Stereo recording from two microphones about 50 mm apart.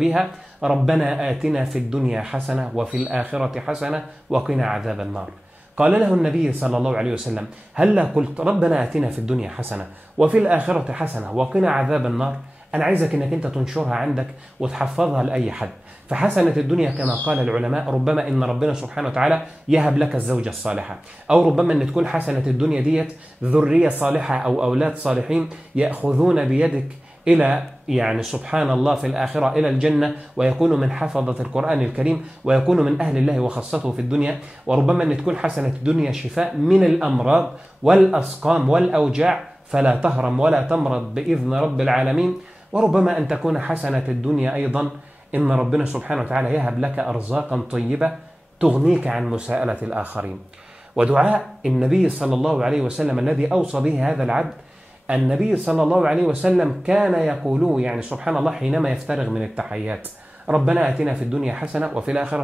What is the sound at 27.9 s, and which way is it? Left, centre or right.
Speech, centre.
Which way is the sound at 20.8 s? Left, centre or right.
Centre.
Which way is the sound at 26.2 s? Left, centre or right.
Centre.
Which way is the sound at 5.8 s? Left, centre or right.
Right.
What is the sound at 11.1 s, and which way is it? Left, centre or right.
Speech, right.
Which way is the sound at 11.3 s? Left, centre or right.
Centre.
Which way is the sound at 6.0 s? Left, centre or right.
Centre.